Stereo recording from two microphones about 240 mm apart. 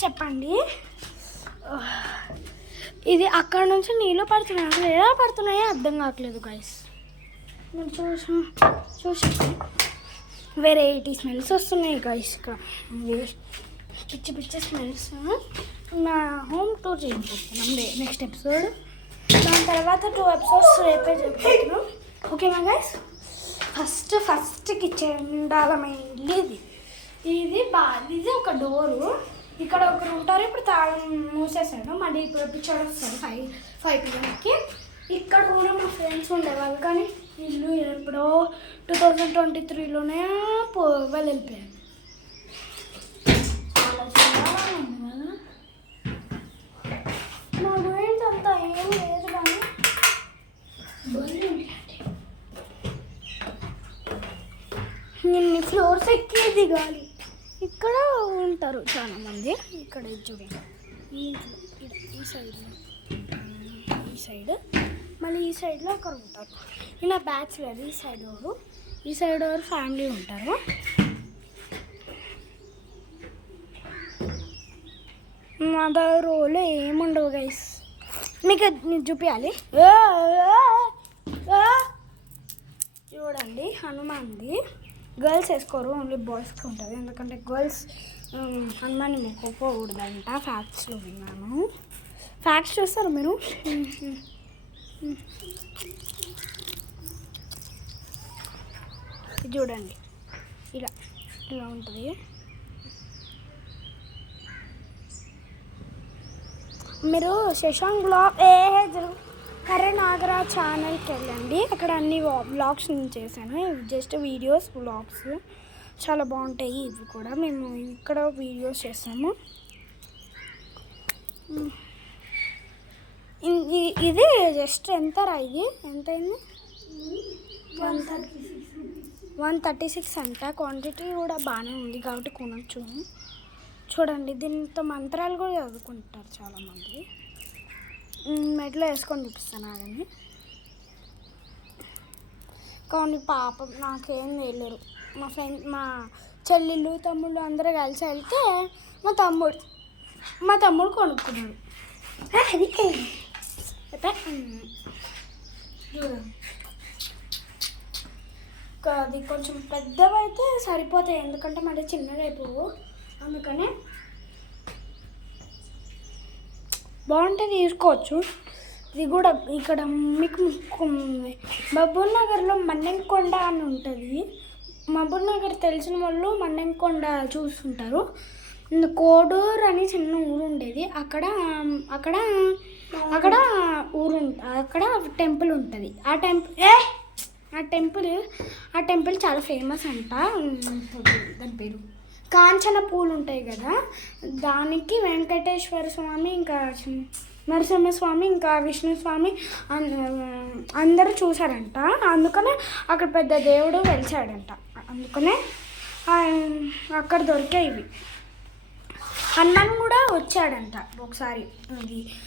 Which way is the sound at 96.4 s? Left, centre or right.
Centre.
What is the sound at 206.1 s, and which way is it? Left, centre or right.
A woman's voice, centre.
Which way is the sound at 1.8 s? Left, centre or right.
Centre.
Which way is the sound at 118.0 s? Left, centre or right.
Centre.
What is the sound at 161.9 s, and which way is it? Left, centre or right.
Speech, left.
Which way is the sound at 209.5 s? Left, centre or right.
Centre.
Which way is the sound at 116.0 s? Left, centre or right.
Centre.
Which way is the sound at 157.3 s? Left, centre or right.
Centre.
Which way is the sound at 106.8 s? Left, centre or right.
Centre.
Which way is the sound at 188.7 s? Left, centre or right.
Centre.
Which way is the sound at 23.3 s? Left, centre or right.
Centre.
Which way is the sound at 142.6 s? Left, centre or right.
Centre.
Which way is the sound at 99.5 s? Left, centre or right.
Centre.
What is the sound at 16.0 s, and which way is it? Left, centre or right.
A woman's voice, centre.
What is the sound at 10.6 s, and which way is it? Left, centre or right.
A woman's voice, centre.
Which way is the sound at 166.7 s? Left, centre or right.
Centre.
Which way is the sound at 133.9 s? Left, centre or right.
Centre.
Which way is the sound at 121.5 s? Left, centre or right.
Centre.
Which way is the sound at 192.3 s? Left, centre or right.
Centre.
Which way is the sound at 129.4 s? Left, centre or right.
Centre.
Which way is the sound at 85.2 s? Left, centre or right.
Centre.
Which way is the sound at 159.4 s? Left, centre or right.
Centre.